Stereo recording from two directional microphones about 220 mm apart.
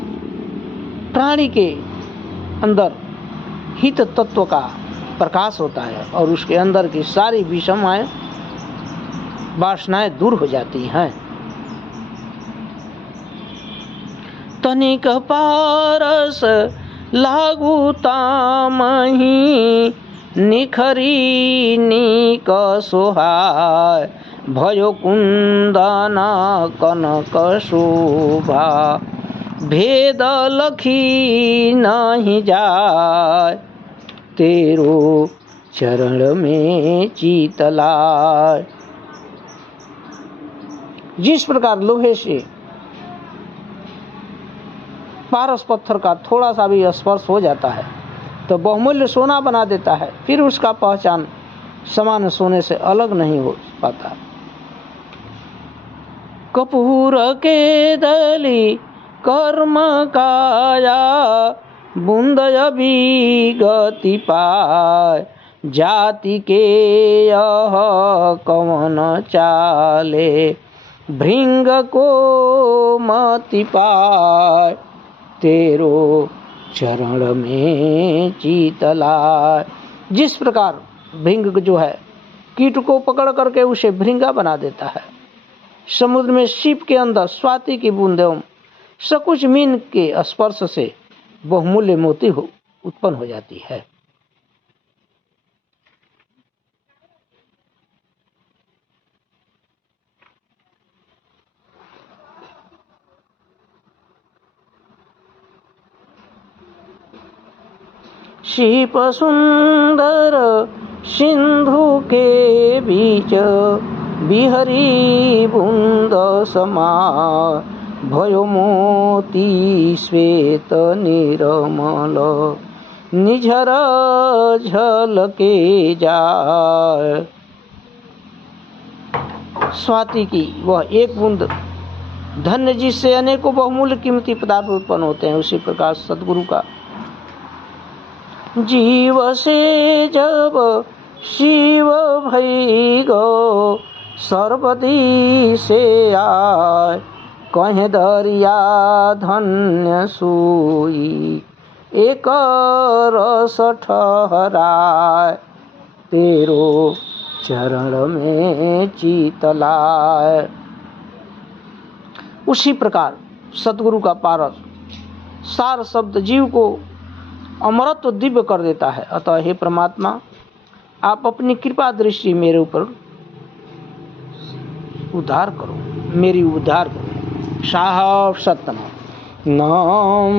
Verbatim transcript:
प्राणी के अंदर हित तत्व का प्रकाश होता है और उसके अंदर की सारी विषमाएं वासनाएं दूर हो जाती हैं। तनिक पारस लागू तामही निखरी निक सोहाय भयो कुंदना कनक शोभा भेद लखी नहीं जाय तेरो चरण में चितलाय। जिस प्रकार लोहे से पारस पत्थर का थोड़ा सा भी स्पर्श हो जाता है तो बहुमूल्य सोना बना देता है, फिर उसका पहचान सामान्य सोने से अलग नहीं हो पाता। कपूर के दली कर्म काया बूंद भी गति पाय जाति के यह कवन चाले भृंग को मति पाय तेरो चरण में चितलाय। जिस प्रकार भृंग जो है कीट को पकड़ करके उसे भृंगा बना देता है, समुद्र में सीप के अंदर स्वाति की बूंद एवं सकुच मीन के स्पर्श से बहुमूल्य मोती हो उत्पन्न हो जाती है। शीप सुंदर सिंधु के बीच बिहरी बूंद समा भयो मोती श्वेत निर्मल निझर झलके जाय। स्वाति की वह एक बूंद धन्य जिससे अनेकों बहुमूल्य कीमती पदार्थ उत्पन्न होते हैं, उसी प्रकार सद्गुरु का जीव से जब शिव भई गो सर्वदी से आय कहे दरिया धन्य सोई एक रस ठहराय तेरो चरण में चितलाय। उसी प्रकार सतगुरु का पारस सार शब्द जीव को अमरत्व दिव्य कर देता है। अतः हे परमात्मा, आप अपनी कृपा दृष्टि मेरे ऊपर उद्धार करो, मेरी उद्धार करो। साहब सत्यनाम नाम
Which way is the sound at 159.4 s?
10° right (ahead or behind).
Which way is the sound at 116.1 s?
10° right (ahead or behind).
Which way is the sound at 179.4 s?
25° right (ahead or behind).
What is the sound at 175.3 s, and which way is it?
Speech, centre (ahead or behind).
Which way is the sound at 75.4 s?
25° right (ahead or behind).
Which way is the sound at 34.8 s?
15° right (ahead or behind).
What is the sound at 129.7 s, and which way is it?
A man's voice, centre (ahead or behind).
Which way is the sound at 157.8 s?
20° right (ahead or behind).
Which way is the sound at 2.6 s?
10° right (ahead or behind).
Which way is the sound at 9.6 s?
Centre (ahead or behind).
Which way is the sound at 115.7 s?
30° right (ahead or behind).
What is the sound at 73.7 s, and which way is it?
Mantra, 35° right (ahead or behind).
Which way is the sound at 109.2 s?
30° right (ahead or behind).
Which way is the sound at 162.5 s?
15° right (ahead or behind).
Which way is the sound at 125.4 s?
30° right (ahead or behind).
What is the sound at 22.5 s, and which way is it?
Mantra, centre (ahead or behind).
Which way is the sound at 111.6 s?
10° right (ahead or behind).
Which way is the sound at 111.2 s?
25° right (ahead or behind).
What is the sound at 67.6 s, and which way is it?
Mantra, 10° right (ahead or behind).